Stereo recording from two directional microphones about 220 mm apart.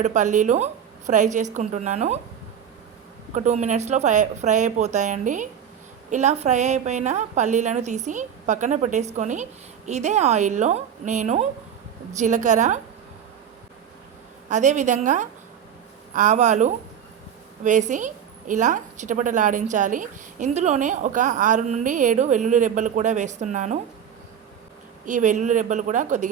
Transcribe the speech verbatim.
పల్లీలు ఫ్రై చేసుకుంటున్నాను. ఒక టూ మినిట్స్లో ఫ్రై ఫ్రై అయిపోతాయండి. ఇలా ఫ్రై అయిపోయిన పల్లీలను తీసి పక్కన పెట్టేసుకొని ఇదే ఆయిల్లో నేను జీలకర్ర, అదేవిధంగా ఆవాలు వేసి ఇలా చిటపటలాడించాలి. ఇందులోనే ఒక ఆరు నుండి ఏడు వెల్లుల్లి రెబ్బలు కూడా వేస్తున్నాను. ఈ వెల్లుల్లి రెబ్బలు కూడా కొద్దిగా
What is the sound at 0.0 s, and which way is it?
A woman's voice, 35° right (ahead or behind).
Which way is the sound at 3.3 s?
35° right (ahead or behind).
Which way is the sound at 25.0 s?
35° right (ahead or behind).